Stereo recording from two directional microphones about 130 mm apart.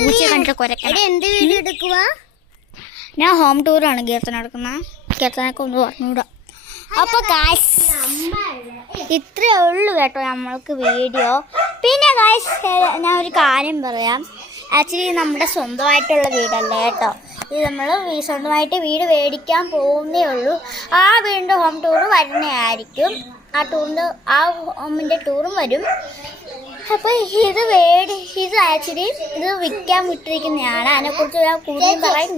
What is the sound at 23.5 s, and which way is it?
A woman's voice, centre (ahead or behind).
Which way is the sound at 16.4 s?
Centre (ahead or behind).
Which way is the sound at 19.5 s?
Centre (ahead or behind).